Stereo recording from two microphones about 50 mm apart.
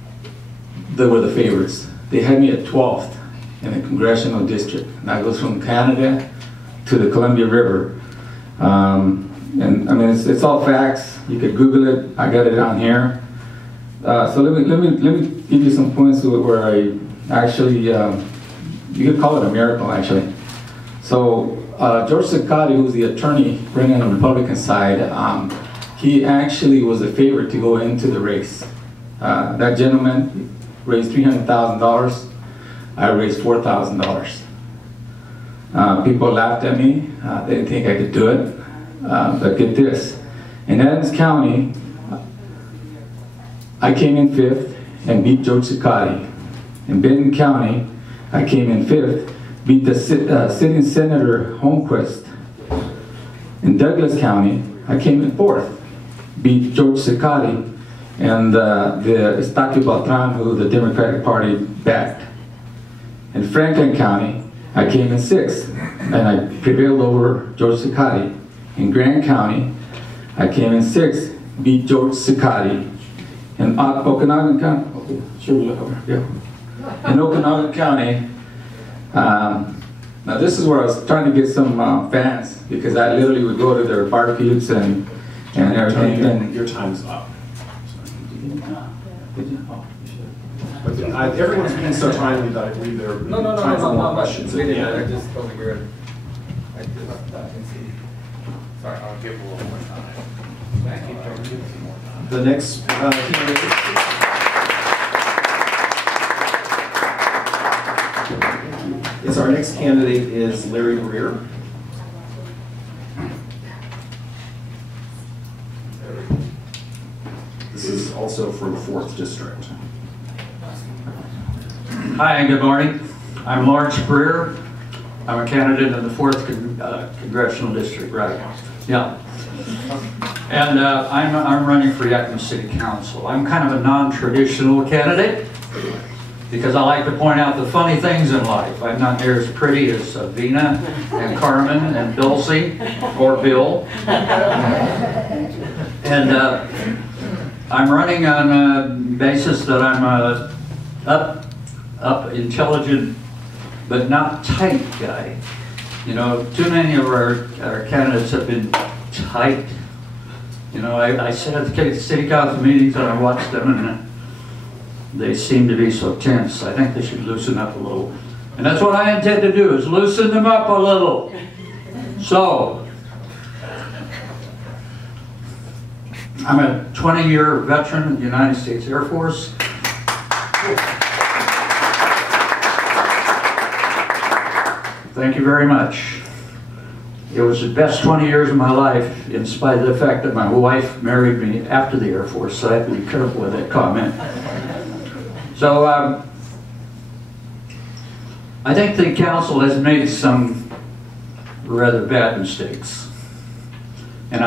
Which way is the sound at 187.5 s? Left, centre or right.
Centre.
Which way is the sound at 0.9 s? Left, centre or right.
Centre.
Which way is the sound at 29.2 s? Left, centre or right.
Centre.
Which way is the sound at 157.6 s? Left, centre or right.
Centre.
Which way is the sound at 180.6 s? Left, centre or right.
Left.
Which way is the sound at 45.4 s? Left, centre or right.
Centre.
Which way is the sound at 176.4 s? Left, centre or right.
Centre.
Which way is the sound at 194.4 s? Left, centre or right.
Centre.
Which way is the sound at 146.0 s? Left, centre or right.
Centre.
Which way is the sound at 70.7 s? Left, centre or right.
Centre.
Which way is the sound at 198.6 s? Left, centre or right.
Centre.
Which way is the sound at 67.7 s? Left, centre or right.
Centre.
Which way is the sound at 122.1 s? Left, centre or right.
Centre.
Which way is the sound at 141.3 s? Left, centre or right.
Right.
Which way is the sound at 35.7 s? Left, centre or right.
Centre.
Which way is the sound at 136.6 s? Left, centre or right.
Centre.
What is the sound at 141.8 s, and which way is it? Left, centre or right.
Speech, centre.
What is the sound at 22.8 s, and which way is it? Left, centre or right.
A man's voice, centre.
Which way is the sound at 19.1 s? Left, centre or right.
Centre.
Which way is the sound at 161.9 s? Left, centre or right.
Centre.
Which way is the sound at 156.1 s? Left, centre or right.
Centre.